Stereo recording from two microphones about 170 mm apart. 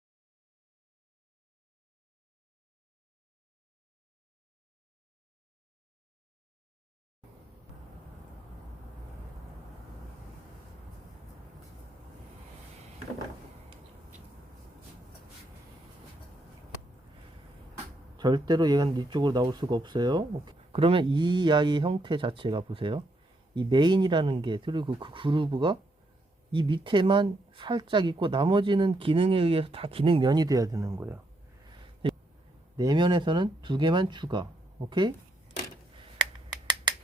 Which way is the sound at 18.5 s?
25° right (ahead or behind).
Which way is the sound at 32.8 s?
25° right (ahead or behind).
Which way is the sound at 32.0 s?
30° right (ahead or behind).